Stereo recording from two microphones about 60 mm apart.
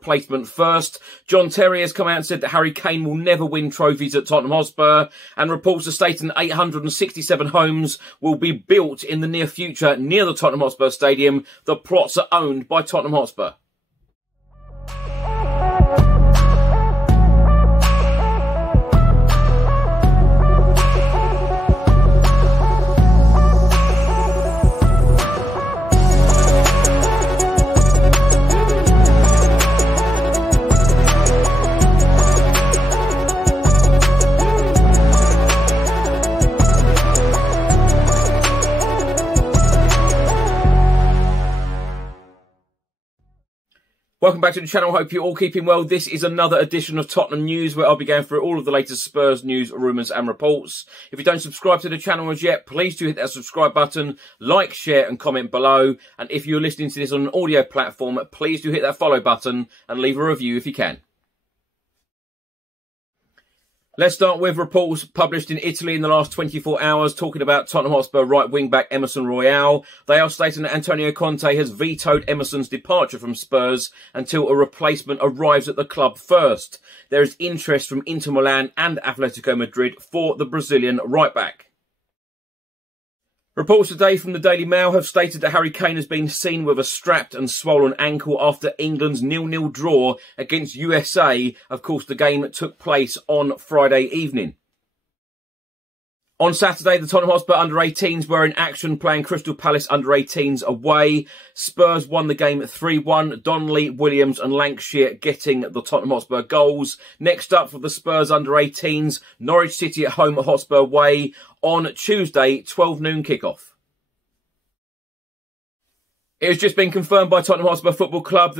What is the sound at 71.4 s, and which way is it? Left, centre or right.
Speech, right.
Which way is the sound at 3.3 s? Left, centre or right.
Right.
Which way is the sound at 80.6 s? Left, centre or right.
Right.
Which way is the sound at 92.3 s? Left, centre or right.
Centre.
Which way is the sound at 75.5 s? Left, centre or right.
Right.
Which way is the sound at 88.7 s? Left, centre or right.
Right.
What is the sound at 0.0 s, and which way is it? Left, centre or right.
Speech, right.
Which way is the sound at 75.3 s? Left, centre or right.
Right.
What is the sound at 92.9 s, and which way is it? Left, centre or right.
Speech, right.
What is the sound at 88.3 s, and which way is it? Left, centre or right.
Speech, right.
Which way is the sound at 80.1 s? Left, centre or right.
Right.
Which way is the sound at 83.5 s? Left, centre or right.
Right.